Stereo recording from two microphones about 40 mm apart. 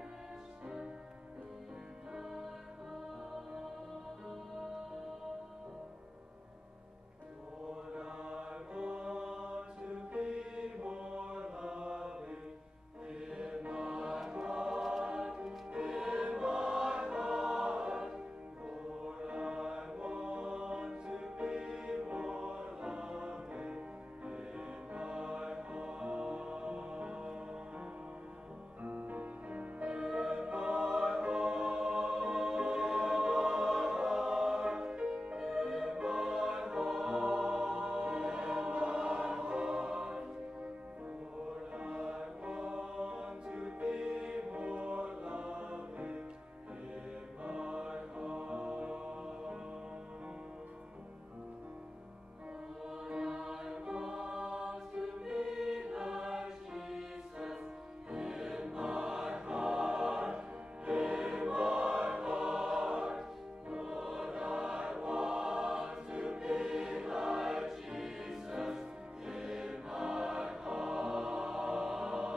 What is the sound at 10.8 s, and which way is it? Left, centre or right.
Chant, right.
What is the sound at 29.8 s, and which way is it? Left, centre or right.
Music, right.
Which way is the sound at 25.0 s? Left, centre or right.
Right.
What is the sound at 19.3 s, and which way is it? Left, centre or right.
Music, right.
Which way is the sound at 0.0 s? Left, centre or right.
Centre.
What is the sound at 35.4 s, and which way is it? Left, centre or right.
Music, centre.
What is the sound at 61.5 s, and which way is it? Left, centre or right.
Choir, right.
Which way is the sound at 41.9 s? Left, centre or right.
Right.